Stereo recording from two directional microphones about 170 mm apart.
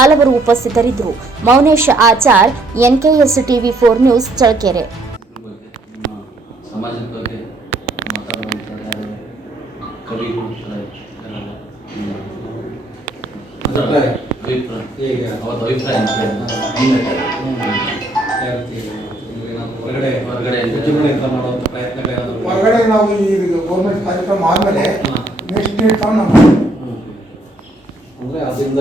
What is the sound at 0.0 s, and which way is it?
A woman's voice, 15° right (ahead or behind).